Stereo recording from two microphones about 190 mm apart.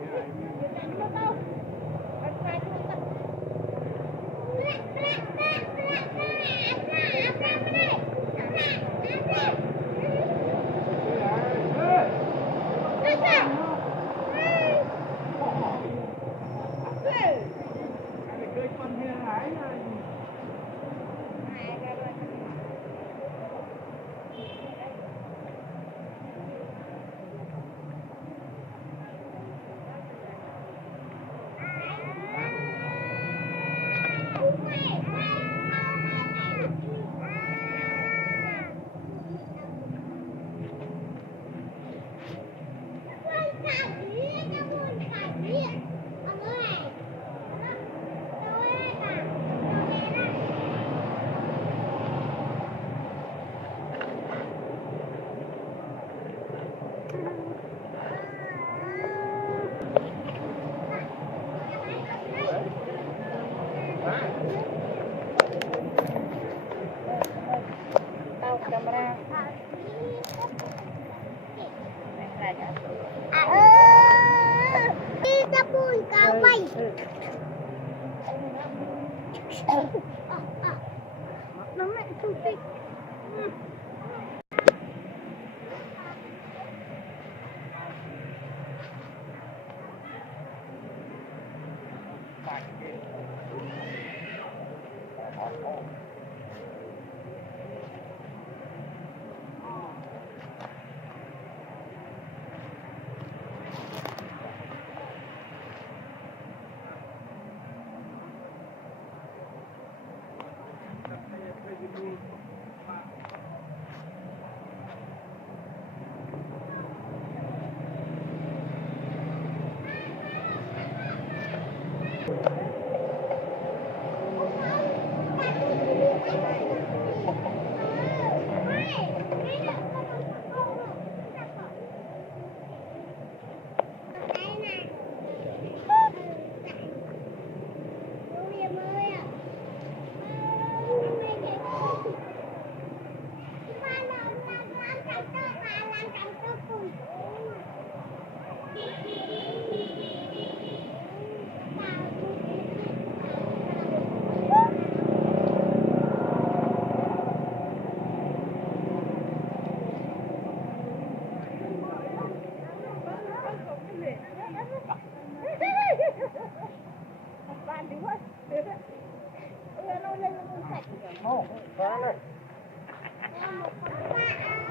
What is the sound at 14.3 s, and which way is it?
Cat, 60° right (ahead or behind).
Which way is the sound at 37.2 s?
55° right (ahead or behind).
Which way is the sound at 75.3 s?
20° left (ahead or behind).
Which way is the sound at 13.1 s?
55° right (ahead or behind).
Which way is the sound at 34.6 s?
60° right (ahead or behind).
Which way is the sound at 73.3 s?
50° right (ahead or behind).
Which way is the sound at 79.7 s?
25° right (ahead or behind).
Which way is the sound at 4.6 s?
60° right (ahead or behind).